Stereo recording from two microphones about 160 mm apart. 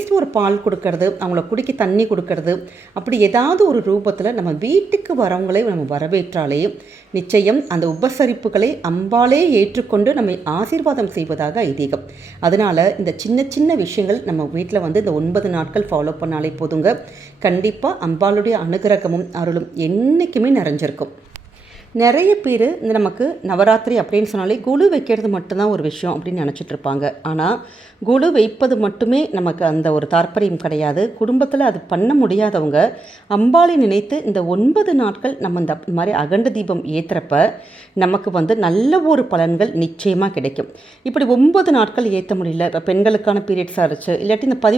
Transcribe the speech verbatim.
ஒரு பால் கொடுக்கறது, அவங்கள குடிக்க தண்ணி கொடுக்கறது, அப்படி ஏதாவது ஒரு ரூபத்தில் நம்ம வீட்டுக்கு வரவங்களே நம்ம வரவேற்றாலே நிச்சயம் அந்த உபசரிப்புகளை அம்பாலே ஏற்றுக்கொண்டு நம்மை ஆசீர்வாதம் செய்வதாக ஐதீகம். அதனால் இந்த சின்ன சின்ன விஷயங்கள் நம்ம வீட்டில் வந்து இந்த ஒன்பது நாட்கள் ஃபாலோ பண்ணாலே போதுங்க. கண்டிப்பாக அம்பாளுடைய அனுகிரகமும் அருளும் என்றைக்குமே நிறைஞ்சிருக்கும். நிறைய பேர் இந்த நமக்கு நவராத்திரி அப்படின்னு சொன்னாலே குழு வைக்கிறது மட்டும்தான் ஒரு விஷயம் அப்படின்னு நினச்சிட்டு இருப்பாங்க. ஆனால் குழு வைப்பது மட்டுமே நமக்கு அந்த ஒரு தாற்பயம் கிடையாது. குடும்பத்தில் அது பண்ண முடியாதவங்க அம்பாளை நினைத்து இந்த ஒன்பது நாட்கள் நம்ம இந்த மாதிரி அகண்ட தீபம் ஏற்றுறப்ப நமக்கு வந்து நல்ல ஒரு பலன்கள் நிச்சயமாக கிடைக்கும். இப்படி ஒன்பது நாட்கள் ஏற்ற முடியல, இப்போ பெண்களுக்கான பீரியட்ஸாக இருந்துச்சு, இல்லாட்டி இந்த பதி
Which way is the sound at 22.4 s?
10° right (ahead or behind).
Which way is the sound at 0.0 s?
15° right (ahead or behind).